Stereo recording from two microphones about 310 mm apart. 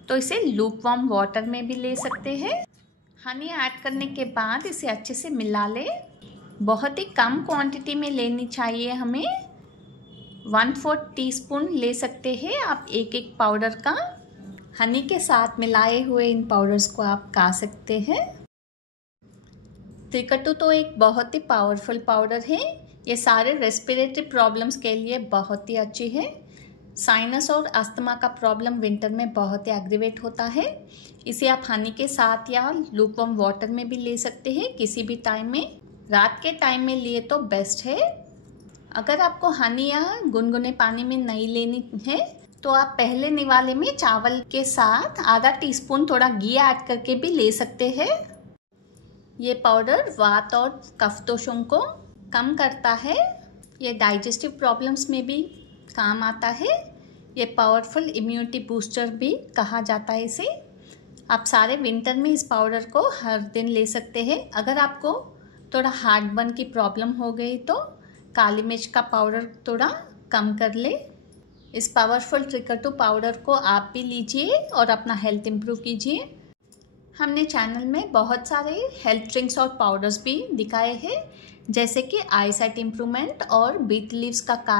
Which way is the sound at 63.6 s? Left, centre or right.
Centre.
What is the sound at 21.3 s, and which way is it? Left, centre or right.
A woman's voice, centre.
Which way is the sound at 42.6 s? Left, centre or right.
Centre.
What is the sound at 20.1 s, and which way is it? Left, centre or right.
A woman's voice, centre.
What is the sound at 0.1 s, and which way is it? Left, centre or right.
A woman's voice, centre.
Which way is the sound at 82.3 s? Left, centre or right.
Centre.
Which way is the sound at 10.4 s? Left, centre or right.
Centre.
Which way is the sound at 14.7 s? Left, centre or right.
Centre.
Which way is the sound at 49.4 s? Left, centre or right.
Centre.